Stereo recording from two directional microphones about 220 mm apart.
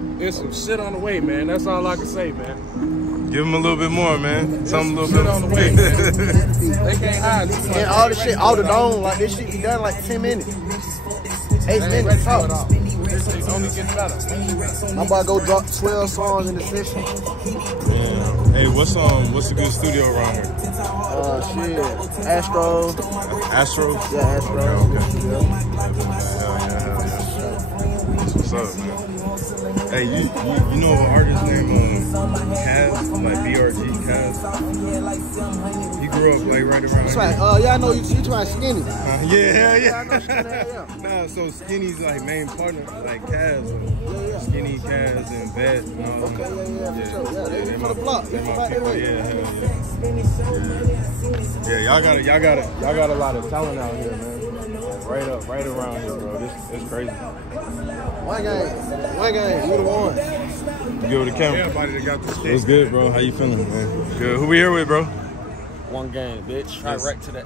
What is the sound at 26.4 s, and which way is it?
Music, 25° right (ahead or behind).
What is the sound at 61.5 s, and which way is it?
Speech, 45° right (ahead or behind).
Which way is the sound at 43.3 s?
50° right (ahead or behind).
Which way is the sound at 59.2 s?
30° right (ahead or behind).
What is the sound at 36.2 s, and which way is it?
Music, 50° right (ahead or behind).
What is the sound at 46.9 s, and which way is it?
Speech, 50° right (ahead or behind).